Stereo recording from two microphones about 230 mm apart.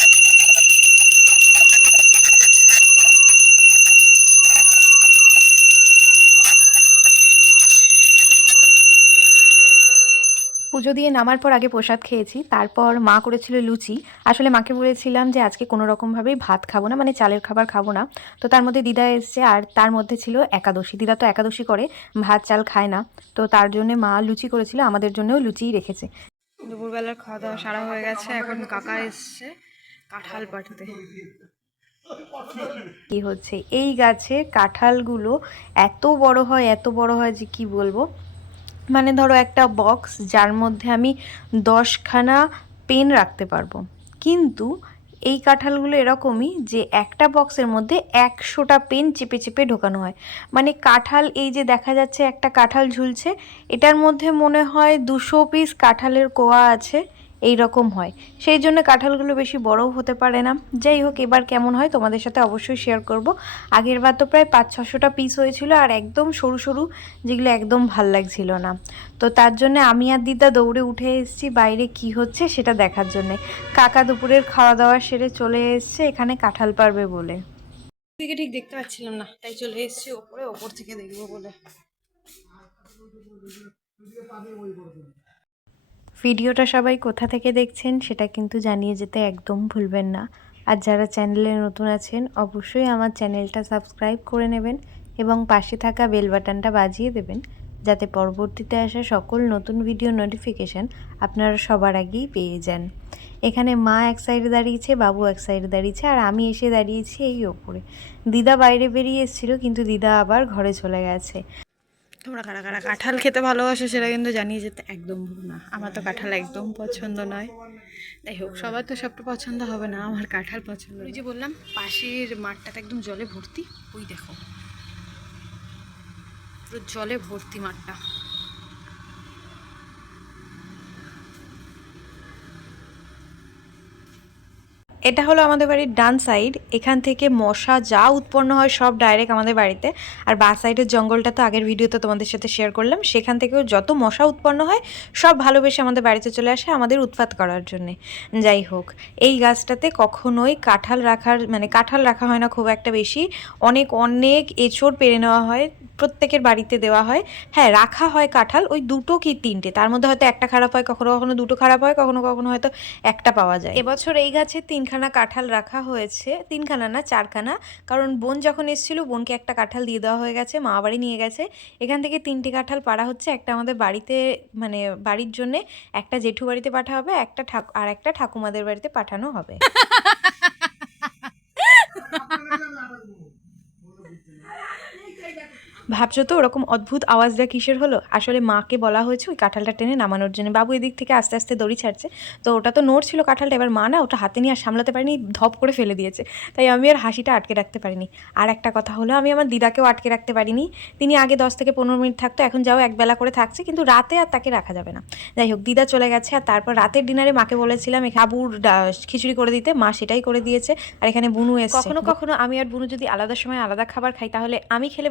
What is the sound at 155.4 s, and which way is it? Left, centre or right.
A woman's voice, left.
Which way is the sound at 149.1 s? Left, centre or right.
Centre.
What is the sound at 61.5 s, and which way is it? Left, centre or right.
A woman's voice, left.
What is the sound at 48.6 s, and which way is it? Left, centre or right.
A woman's voice, left.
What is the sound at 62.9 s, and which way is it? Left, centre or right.
Speech, left.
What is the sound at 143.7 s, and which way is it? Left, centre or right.
Speech, centre.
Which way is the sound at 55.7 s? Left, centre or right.
Left.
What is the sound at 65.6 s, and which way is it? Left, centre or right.
A woman's voice, left.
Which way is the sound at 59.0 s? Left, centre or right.
Left.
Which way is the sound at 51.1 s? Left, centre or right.
Left.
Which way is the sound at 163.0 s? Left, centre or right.
Centre.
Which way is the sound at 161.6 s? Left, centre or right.
Left.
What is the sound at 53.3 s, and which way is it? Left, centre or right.
A woman's voice, left.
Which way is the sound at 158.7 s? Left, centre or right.
Left.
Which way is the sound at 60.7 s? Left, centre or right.
Centre.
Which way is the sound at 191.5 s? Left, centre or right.
Centre.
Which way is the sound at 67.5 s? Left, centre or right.
Left.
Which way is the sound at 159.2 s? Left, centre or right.
Centre.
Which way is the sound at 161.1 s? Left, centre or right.
Left.